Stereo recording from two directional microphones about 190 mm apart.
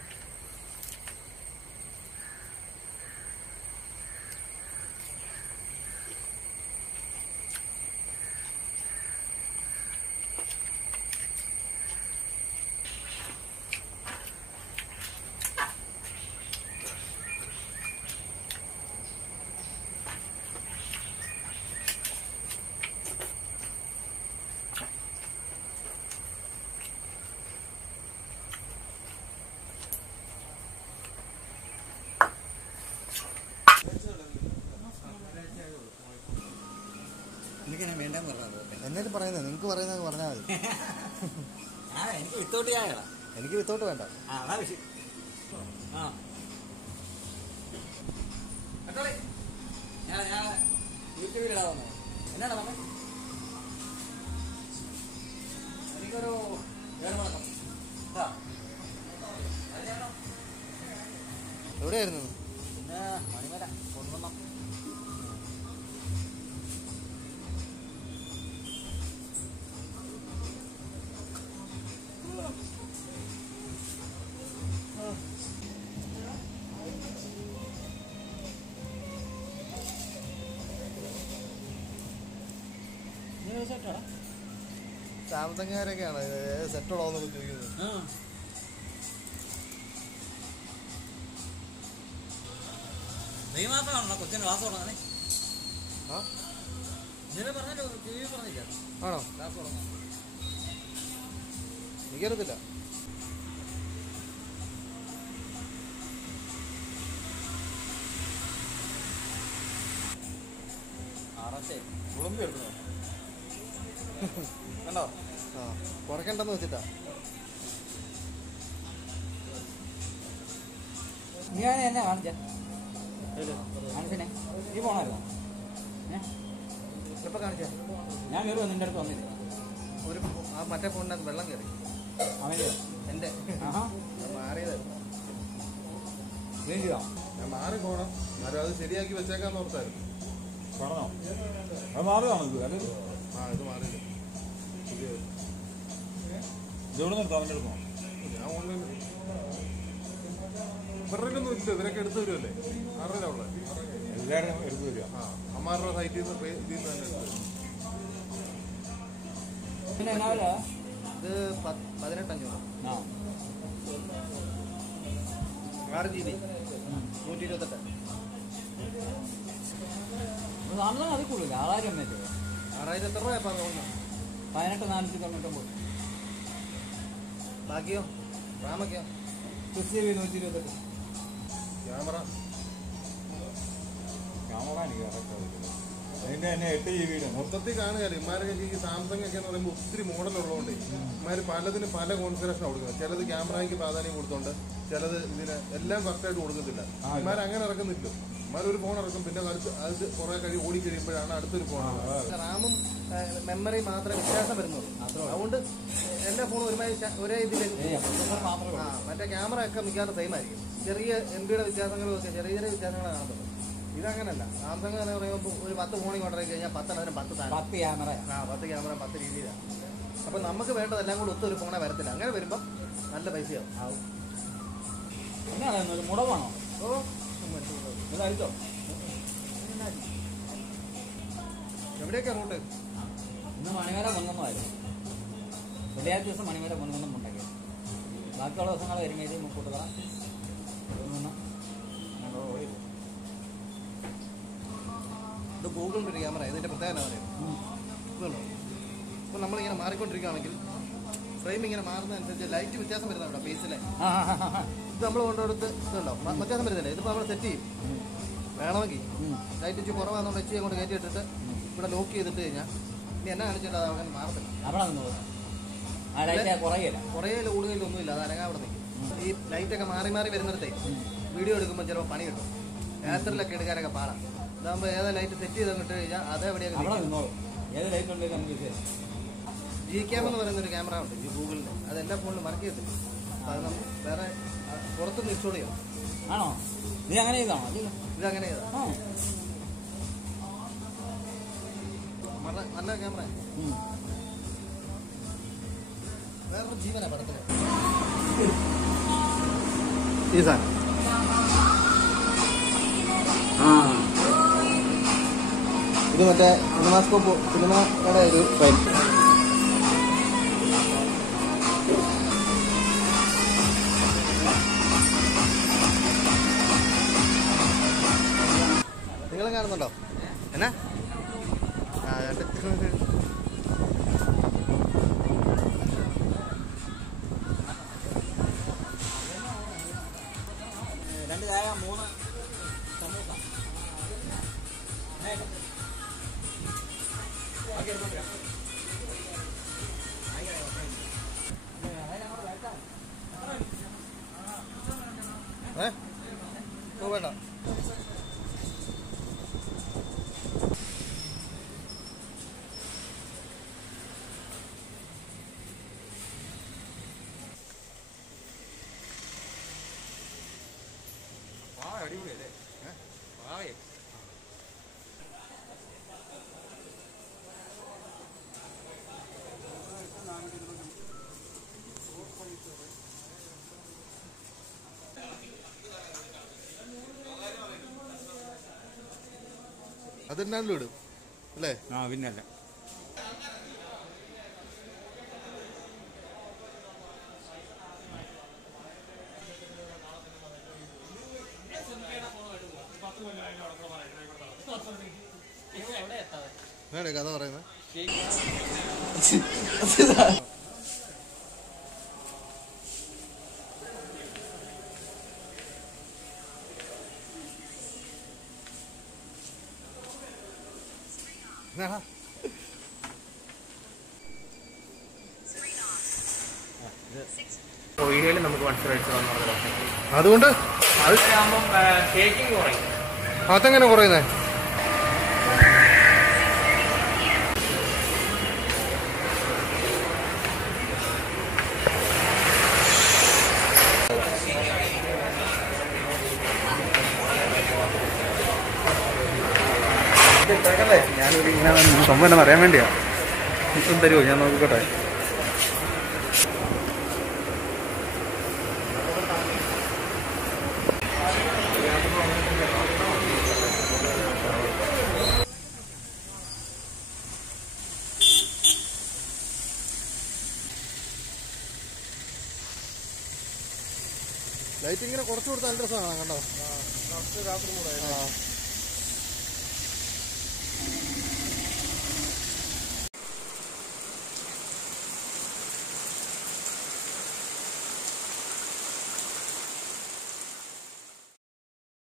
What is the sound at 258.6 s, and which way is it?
Speech, centre (ahead or behind).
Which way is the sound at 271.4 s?
Centre (ahead or behind).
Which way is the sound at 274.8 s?
Centre (ahead or behind).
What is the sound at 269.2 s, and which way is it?
Speech, 5° right (ahead or behind).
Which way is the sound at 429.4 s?
Centre (ahead or behind).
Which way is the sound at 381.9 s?
55° right (ahead or behind).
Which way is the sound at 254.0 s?
45° right (ahead or behind).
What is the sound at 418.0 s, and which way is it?
Speech, 5° right (ahead or behind).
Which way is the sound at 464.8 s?
15° right (ahead or behind).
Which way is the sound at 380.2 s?
5° right (ahead or behind).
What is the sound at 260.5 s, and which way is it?
Speech, centre (ahead or behind).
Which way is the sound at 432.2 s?
Centre (ahead or behind).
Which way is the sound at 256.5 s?
Centre (ahead or behind).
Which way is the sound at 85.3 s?
5° left (ahead or behind).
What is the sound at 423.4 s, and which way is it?
Vehicle, 5° left (ahead or behind).